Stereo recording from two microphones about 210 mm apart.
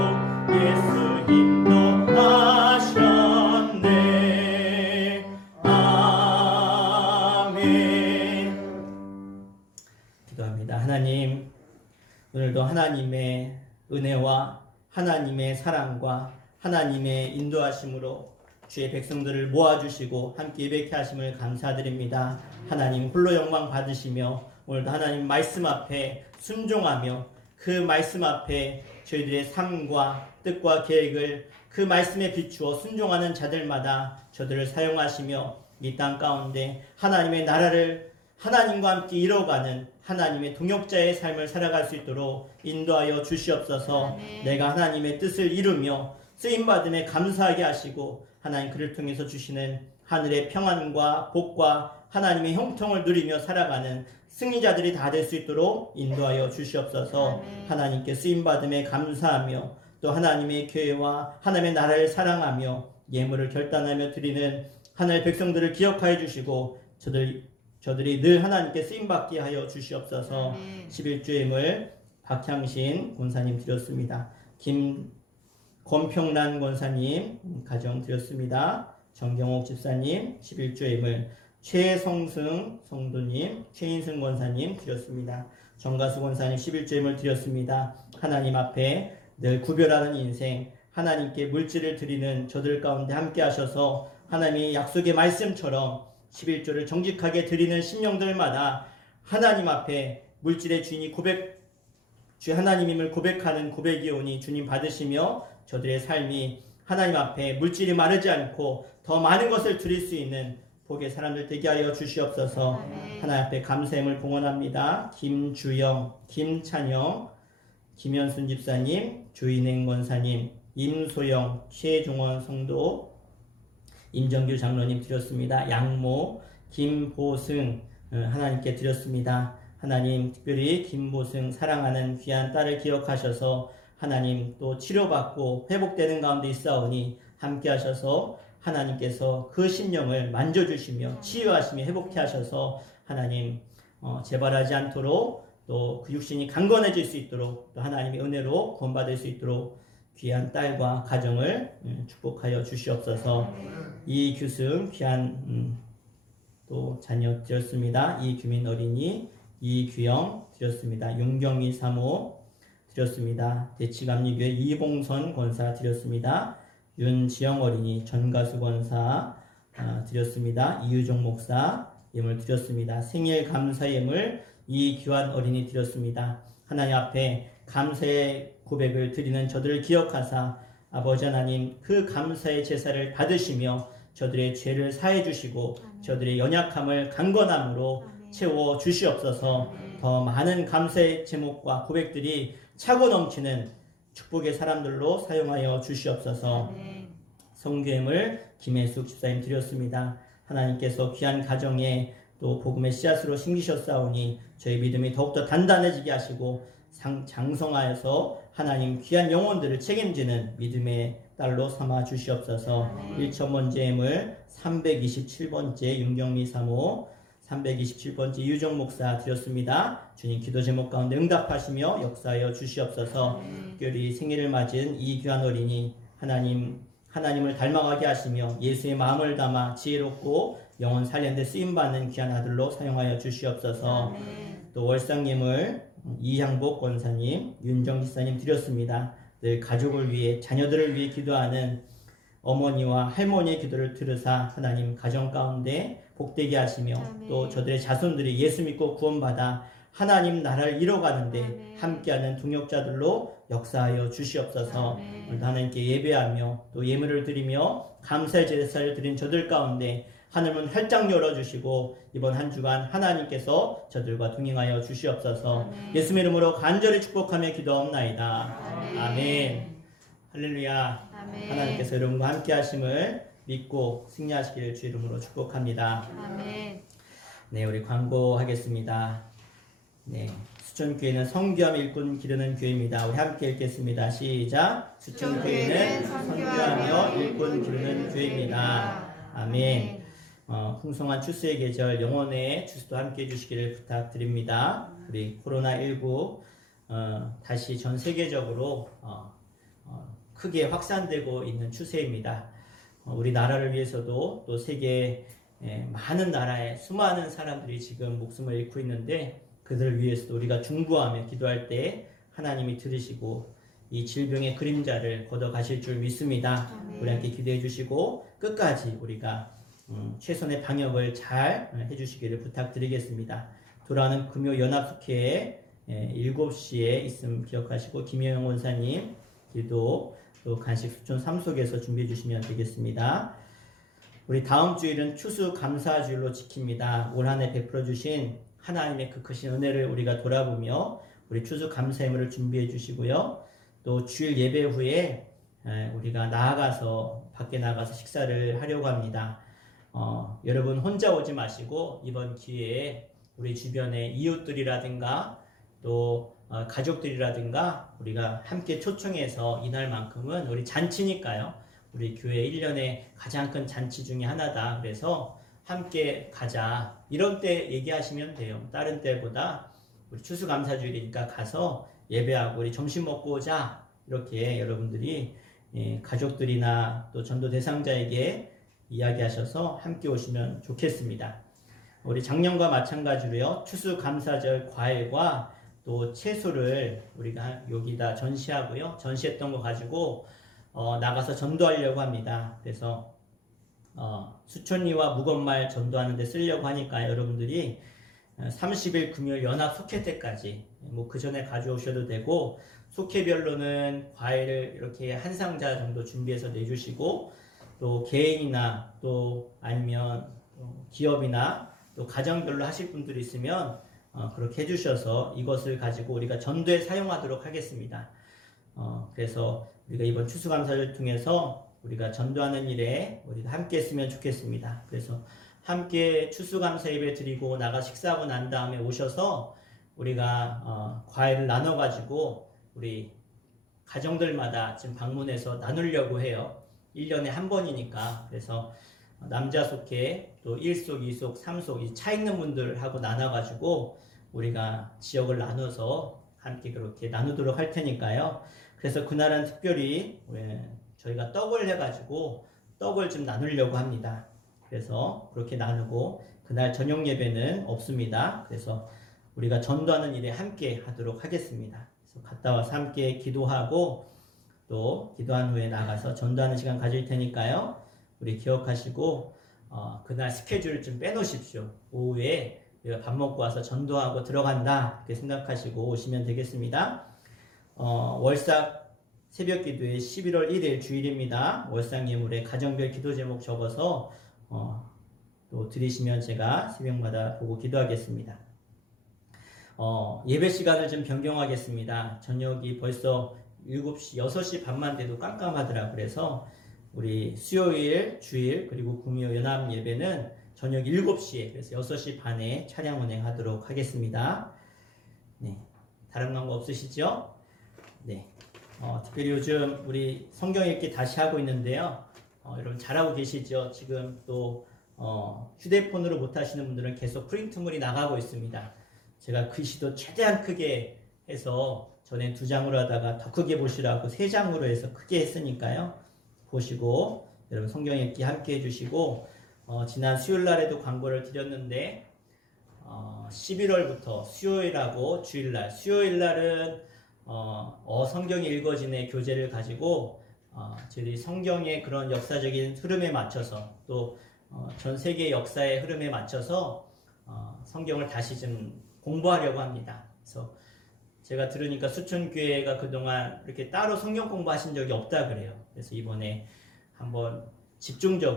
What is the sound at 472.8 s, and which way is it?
Speech, 45° left (ahead or behind).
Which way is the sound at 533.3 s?
45° left (ahead or behind).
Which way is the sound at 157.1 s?
45° left (ahead or behind).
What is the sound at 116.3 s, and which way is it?
Speech, 45° left (ahead or behind).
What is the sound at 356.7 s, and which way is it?
Speech, 45° left (ahead or behind).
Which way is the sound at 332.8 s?
45° left (ahead or behind).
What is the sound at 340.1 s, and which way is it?
A man's voice, 45° left (ahead or behind).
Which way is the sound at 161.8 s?
45° left (ahead or behind).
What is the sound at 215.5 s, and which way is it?
Speech, 45° left (ahead or behind).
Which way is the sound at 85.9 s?
45° left (ahead or behind).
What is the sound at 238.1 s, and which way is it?
Speech, 45° left (ahead or behind).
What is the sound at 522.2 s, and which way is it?
Speech, 45° left (ahead or behind).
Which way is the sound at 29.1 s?
45° left (ahead or behind).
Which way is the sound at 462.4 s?
45° left (ahead or behind).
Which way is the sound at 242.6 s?
45° left (ahead or behind).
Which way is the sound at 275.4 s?
45° left (ahead or behind).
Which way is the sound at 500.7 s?
45° left (ahead or behind).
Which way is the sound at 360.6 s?
45° left (ahead or behind).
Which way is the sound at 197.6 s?
45° left (ahead or behind).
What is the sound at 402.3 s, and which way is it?
Speech, 45° left (ahead or behind).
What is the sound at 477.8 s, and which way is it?
Speech, 45° left (ahead or behind).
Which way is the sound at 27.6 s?
45° left (ahead or behind).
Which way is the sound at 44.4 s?
45° left (ahead or behind).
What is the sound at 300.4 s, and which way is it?
Speech, 45° left (ahead or behind).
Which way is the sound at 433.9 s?
45° left (ahead or behind).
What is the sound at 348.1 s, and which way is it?
A man's voice, 45° left (ahead or behind).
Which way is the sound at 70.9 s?
45° left (ahead or behind).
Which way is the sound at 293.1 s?
45° left (ahead or behind).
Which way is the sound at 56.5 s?
45° left (ahead or behind).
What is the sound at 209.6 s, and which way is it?
Speech, 45° left (ahead or behind).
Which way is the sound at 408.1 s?
45° left (ahead or behind).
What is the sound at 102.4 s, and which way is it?
Speech, 45° left (ahead or behind).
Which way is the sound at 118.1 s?
45° left (ahead or behind).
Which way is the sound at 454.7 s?
45° left (ahead or behind).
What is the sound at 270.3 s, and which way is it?
A man's voice, 45° left (ahead or behind).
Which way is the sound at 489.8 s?
45° left (ahead or behind).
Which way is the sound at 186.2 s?
45° left (ahead or behind).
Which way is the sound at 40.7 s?
45° left (ahead or behind).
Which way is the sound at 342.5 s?
45° left (ahead or behind).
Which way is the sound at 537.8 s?
45° left (ahead or behind).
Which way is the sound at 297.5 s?
45° left (ahead or behind).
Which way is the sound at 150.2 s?
45° left (ahead or behind).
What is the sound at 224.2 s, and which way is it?
Speech, 45° left (ahead or behind).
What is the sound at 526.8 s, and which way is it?
Speech, 45° left (ahead or behind).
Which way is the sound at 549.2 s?
45° left (ahead or behind).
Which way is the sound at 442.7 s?
45° left (ahead or behind).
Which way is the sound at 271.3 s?
Centre (ahead or behind).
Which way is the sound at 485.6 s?
45° left (ahead or behind).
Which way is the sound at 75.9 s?
45° left (ahead or behind).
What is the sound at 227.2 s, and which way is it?
Speech, 45° left (ahead or behind).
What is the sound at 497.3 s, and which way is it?
Speech, 45° left (ahead or behind).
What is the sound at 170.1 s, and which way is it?
Speech, 45° left (ahead or behind).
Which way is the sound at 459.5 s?
45° left (ahead or behind).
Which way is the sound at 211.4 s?
45° left (ahead or behind).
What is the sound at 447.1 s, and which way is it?
Speech, 45° left (ahead or behind).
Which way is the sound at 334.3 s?
45° left (ahead or behind).